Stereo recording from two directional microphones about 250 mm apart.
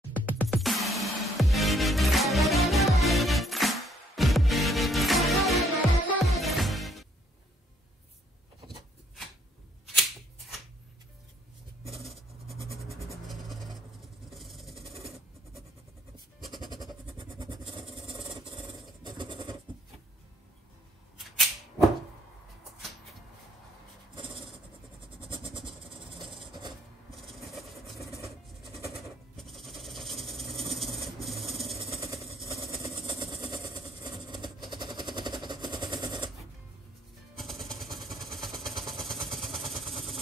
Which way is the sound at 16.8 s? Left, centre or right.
Centre.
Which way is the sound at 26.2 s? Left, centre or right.
Centre.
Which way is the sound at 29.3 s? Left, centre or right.
Centre.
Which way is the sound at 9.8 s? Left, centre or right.
Centre.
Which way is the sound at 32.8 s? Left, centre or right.
Centre.